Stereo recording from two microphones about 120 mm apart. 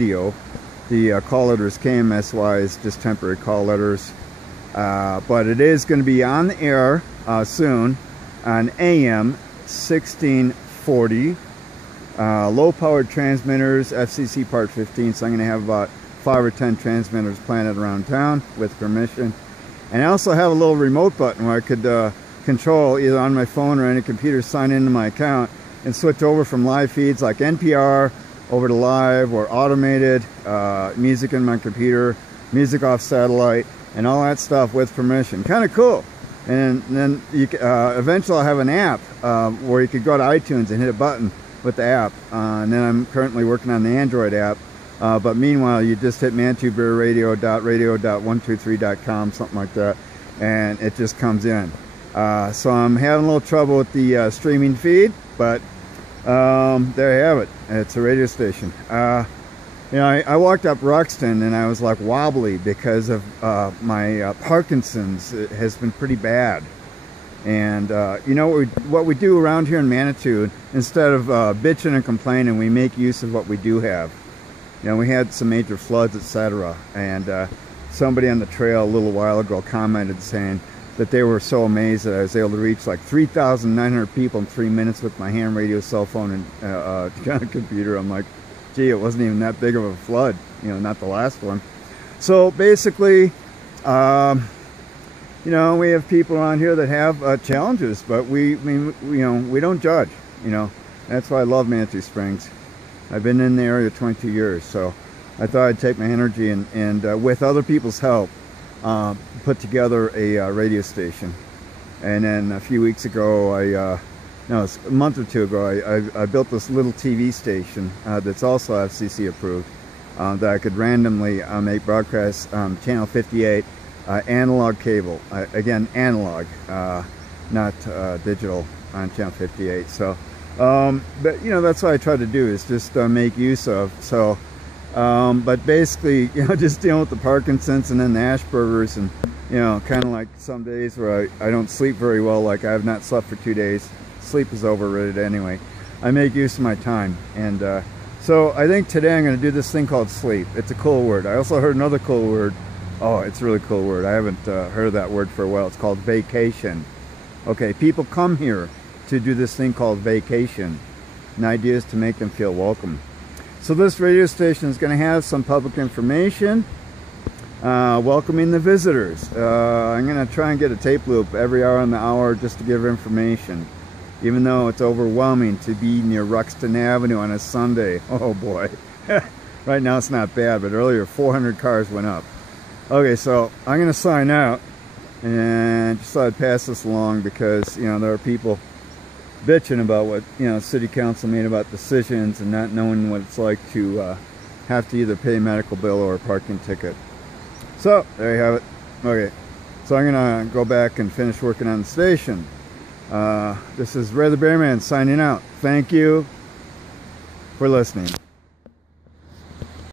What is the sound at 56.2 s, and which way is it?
Speech, 25° left (ahead or behind).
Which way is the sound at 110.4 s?
Centre (ahead or behind).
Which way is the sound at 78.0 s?
15° left (ahead or behind).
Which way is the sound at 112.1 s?
20° left (ahead or behind).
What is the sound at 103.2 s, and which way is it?
Speech, 10° left (ahead or behind).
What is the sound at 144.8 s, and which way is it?
Speech, 5° right (ahead or behind).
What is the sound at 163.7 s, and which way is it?
Speech, 10° left (ahead or behind).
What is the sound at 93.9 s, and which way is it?
Speech, 5° left (ahead or behind).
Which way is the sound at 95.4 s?
10° left (ahead or behind).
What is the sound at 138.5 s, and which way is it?
Speech, 5° right (ahead or behind).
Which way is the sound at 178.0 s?
10° right (ahead or behind).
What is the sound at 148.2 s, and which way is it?
Speech, 15° left (ahead or behind).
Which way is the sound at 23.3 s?
5° left (ahead or behind).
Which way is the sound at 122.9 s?
10° left (ahead or behind).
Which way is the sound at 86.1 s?
5° right (ahead or behind).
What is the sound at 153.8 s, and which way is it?
Speech, 5° right (ahead or behind).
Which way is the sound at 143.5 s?
10° left (ahead or behind).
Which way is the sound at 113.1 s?
Centre (ahead or behind).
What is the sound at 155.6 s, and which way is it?
Speech, 5° left (ahead or behind).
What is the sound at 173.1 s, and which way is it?
Speech, 15° left (ahead or behind).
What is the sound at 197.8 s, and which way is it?
Speech, 20° left (ahead or behind).